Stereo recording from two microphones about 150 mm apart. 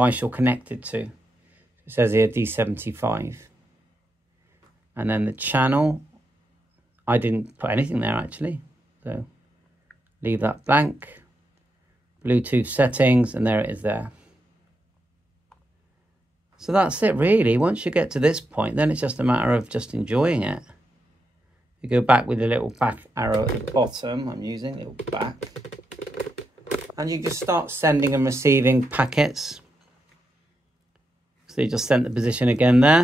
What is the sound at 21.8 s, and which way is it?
Speech, 5° right (ahead or behind).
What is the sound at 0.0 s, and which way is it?
Speech, 10° right (ahead or behind).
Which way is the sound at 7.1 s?
10° right (ahead or behind).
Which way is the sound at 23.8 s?
30° right (ahead or behind).